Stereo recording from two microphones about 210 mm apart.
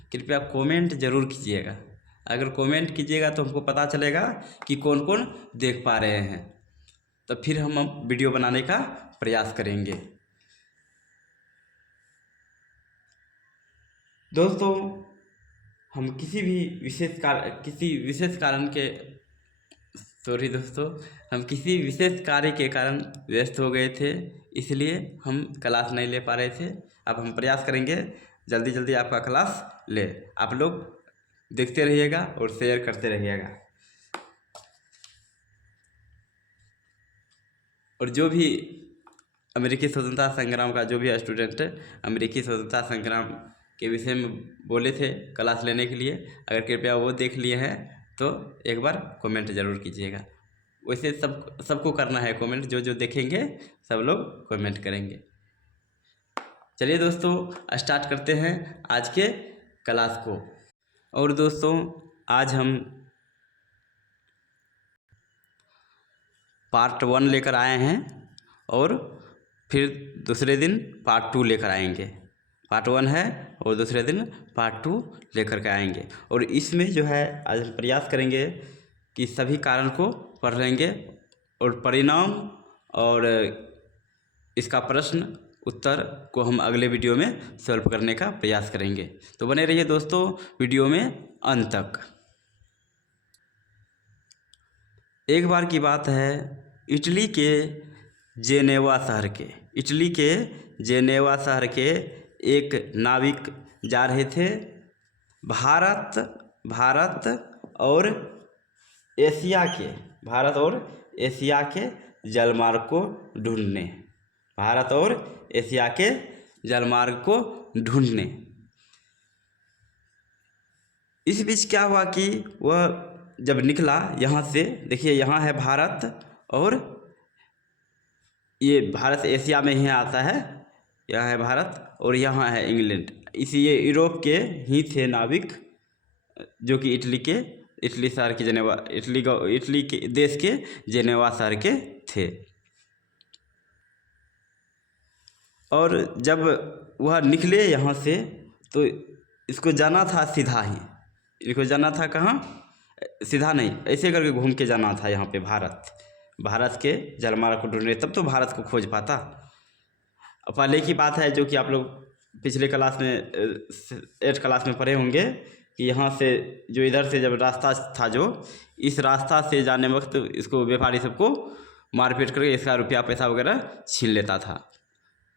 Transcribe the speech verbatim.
कृपया कमेंट ज़रूर कीजिएगा। अगर कमेंट कीजिएगा तो हमको पता चलेगा कि कौन कौन देख पा रहे हैं, तो फिर हम वीडियो बनाने का प्रयास करेंगे। दोस्तों, हम किसी भी विशेष कार्य किसी विशेष कारण के सॉरी दोस्तों हम किसी विशेष कार्य के कारण व्यस्त हो गए थे, इसलिए हम क्लास नहीं ले पा रहे थे। अब हम प्रयास करेंगे जल्दी जल्दी आपका क्लास ले। आप लोग देखते रहिएगा और शेयर करते रहिएगा, और जो भी अमेरिकी स्वतंत्रता संग्राम का जो भी स्टूडेंट अमेरिकी स्वतंत्रता संग्राम के विषय में बोले थे क्लास लेने के लिए, अगर कृपया वो देख लिए हैं तो एक बार कमेंट ज़रूर कीजिएगा। वैसे सब सबको करना है कमेंट, जो जो देखेंगे सब लोग कमेंट करेंगे। चलिए दोस्तों स्टार्ट करते हैं आज के क्लास को। और दोस्तों आज हम पार्ट वन लेकर आए हैं और फिर दूसरे दिन पार्ट टू लेकर आएंगे। पार्ट वन है और दूसरे दिन पार्ट टू लेकर के आएंगे। और इसमें जो है आज हम प्रयास करेंगे कि सभी कारण को पढ़ लेंगे और परिणाम और इसका प्रश्न उत्तर को हम अगले वीडियो में सॉल्व करने का प्रयास करेंगे। तो बने रहिए दोस्तों वीडियो में अंत तक। एक बार की बात है, इटली के जेनेवा शहर के इटली के जेनेवा शहर के एक नाविक जा रहे थे भारत भारत और एशिया के भारत और एशिया के जलमार्ग को ढूंढने भारत और एशिया के जलमार्ग को ढूंढने। इस बीच क्या हुआ कि वह जब निकला यहाँ से, देखिए यहाँ है भारत और ये भारत एशिया में ही आता है, यहाँ है भारत और यहाँ है इंग्लैंड। इसी ये यूरोप के ही थे नाविक जो कि इटली के इटली शहर के जेनेवा इटली इटली के देश के जेनेवा शहर के थे। और जब वह निकले यहाँ से तो इसको जाना था सीधा ही, इसको जाना था कहाँ, सीधा नहीं ऐसे करके घूम के जाना था यहाँ पे भारत भारत के जलमार्ग को ढूंढने, तब तो भारत को खोज पाता। पहले की बात है जो कि आप लोग पिछले क्लास में एट क्लास में पढ़े होंगे कि यहाँ से जो इधर से जब रास्ता था जो इस रास्ता से जाने वक्त इसको व्यापारी सबको मारपीट करके इसका रुपया पैसा वगैरह छीन लेता था।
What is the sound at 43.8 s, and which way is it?
A man's voice, 55° left (ahead or behind).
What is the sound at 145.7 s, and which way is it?
A man's voice, 55° left (ahead or behind).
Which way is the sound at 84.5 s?
50° left (ahead or behind).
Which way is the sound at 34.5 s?
20° left (ahead or behind).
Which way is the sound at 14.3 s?
40° left (ahead or behind).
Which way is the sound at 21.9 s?
50° left (ahead or behind).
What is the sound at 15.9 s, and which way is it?
Speech, 40° left (ahead or behind).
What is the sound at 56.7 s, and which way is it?
A man's voice, 45° left (ahead or behind).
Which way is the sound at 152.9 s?
50° left (ahead or behind).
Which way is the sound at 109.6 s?
30° left (ahead or behind).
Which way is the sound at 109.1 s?
35° left (ahead or behind).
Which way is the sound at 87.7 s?
55° left (ahead or behind).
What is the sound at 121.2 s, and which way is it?
A man's voice, 50° left (ahead or behind).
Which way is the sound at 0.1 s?
45° left (ahead or behind).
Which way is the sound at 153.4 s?
50° left (ahead or behind).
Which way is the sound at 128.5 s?
50° left (ahead or behind).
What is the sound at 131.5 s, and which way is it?
A man's voice, 50° left (ahead or behind).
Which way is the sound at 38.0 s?
45° left (ahead or behind).